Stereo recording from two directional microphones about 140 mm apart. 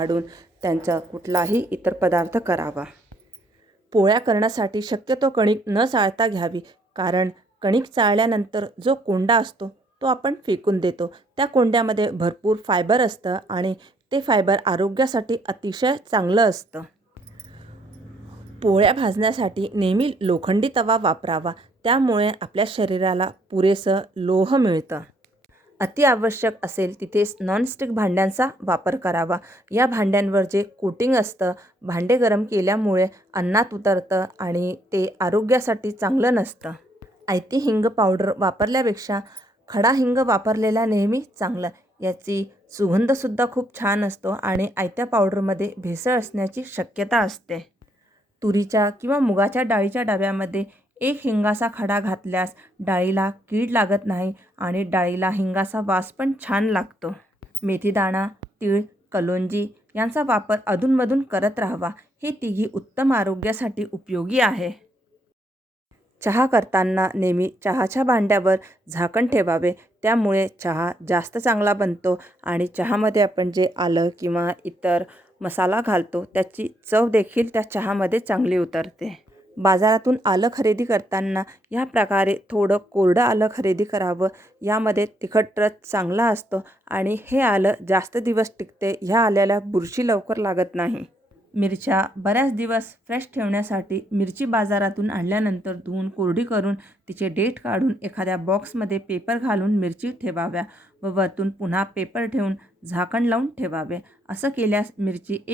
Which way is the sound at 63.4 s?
15° right (ahead or behind).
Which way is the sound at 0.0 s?
25° right (ahead or behind).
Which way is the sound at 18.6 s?
40° right (ahead or behind).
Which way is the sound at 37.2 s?
25° right (ahead or behind).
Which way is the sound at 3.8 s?
30° right (ahead or behind).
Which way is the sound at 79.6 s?
25° right (ahead or behind).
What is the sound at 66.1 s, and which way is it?
Speech, 20° right (ahead or behind).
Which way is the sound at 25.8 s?
20° right (ahead or behind).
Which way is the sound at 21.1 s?
35° right (ahead or behind).